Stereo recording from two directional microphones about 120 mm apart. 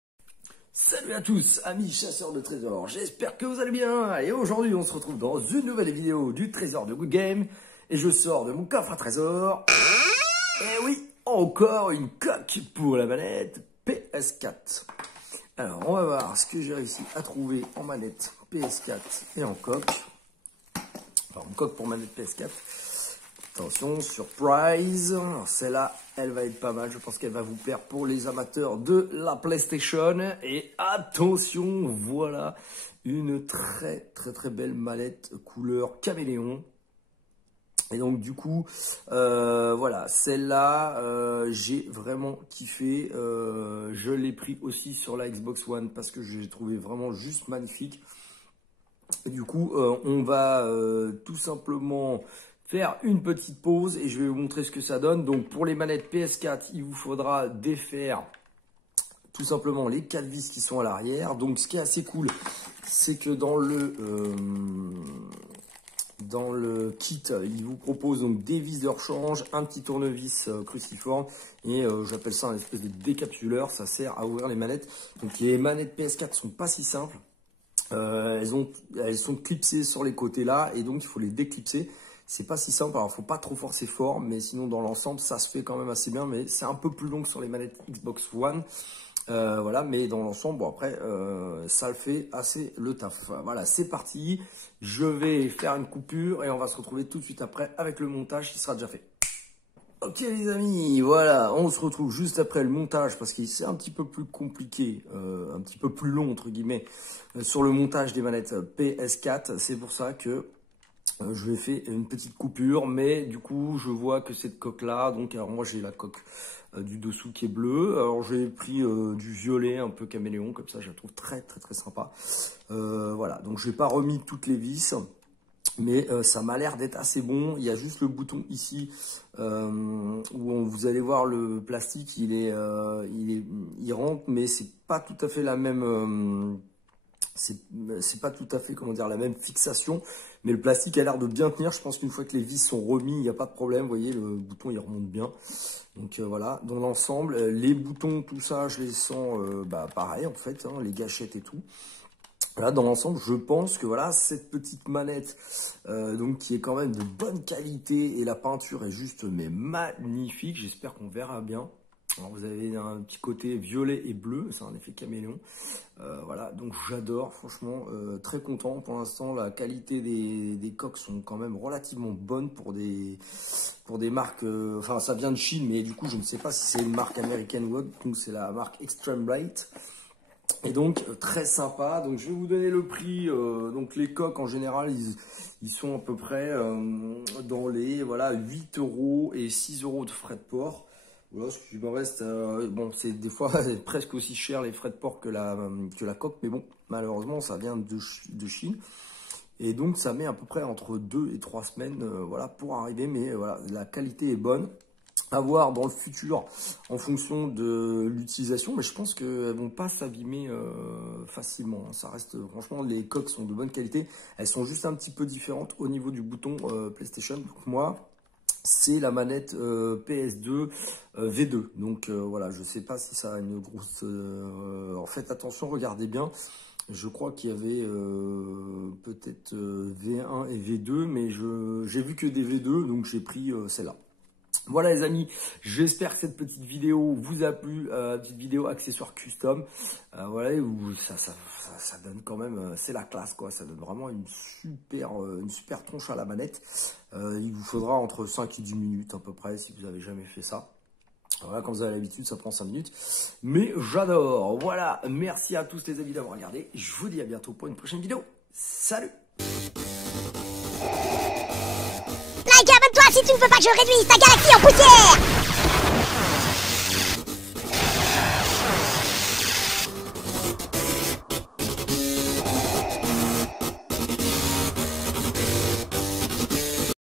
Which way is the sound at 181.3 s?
25° right (ahead or behind).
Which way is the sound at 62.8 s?
30° right (ahead or behind).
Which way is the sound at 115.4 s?
25° right (ahead or behind).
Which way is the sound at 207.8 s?
25° right (ahead or behind).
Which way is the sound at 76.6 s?
20° right (ahead or behind).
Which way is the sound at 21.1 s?
50° right (ahead or behind).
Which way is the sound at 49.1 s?
25° right (ahead or behind).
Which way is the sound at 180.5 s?
35° right (ahead or behind).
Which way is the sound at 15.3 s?
15° right (ahead or behind).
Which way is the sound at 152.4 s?
30° right (ahead or behind).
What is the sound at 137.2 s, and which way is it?
Speech, 25° right (ahead or behind).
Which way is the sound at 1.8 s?
35° right (ahead or behind).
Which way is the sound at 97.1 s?
35° right (ahead or behind).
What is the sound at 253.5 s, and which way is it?
Speech, 15° right (ahead or behind).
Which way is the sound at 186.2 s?
15° right (ahead or behind).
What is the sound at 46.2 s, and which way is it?
Speech, 30° right (ahead or behind).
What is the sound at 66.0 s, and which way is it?
Speech, 30° right (ahead or behind).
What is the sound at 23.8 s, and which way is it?
Speech, 30° right (ahead or behind).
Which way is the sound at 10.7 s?
20° right (ahead or behind).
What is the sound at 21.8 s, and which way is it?
Speech, 20° right (ahead or behind).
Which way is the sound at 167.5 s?
30° right (ahead or behind).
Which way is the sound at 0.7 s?
15° right (ahead or behind).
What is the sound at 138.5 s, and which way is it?
Speech, 30° right (ahead or behind).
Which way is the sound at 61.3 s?
40° right (ahead or behind).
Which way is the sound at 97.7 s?
20° right (ahead or behind).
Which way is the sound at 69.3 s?
30° right (ahead or behind).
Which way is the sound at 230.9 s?
15° right (ahead or behind).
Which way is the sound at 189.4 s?
Centre (ahead or behind).